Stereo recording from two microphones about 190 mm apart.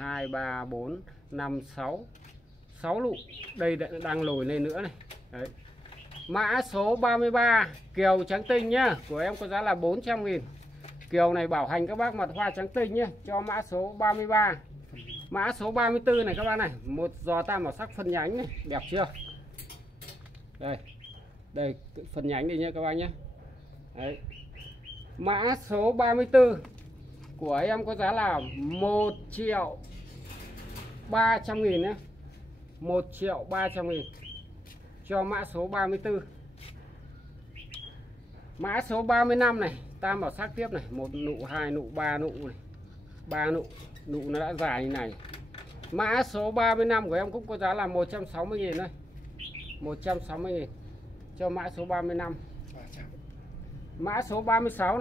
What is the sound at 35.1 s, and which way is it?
Speech, 10° right (ahead or behind).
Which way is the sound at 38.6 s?
5° left (ahead or behind).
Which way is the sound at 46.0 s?
Centre (ahead or behind).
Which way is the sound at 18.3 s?
20° right (ahead or behind).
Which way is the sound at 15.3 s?
5° left (ahead or behind).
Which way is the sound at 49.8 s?
5° right (ahead or behind).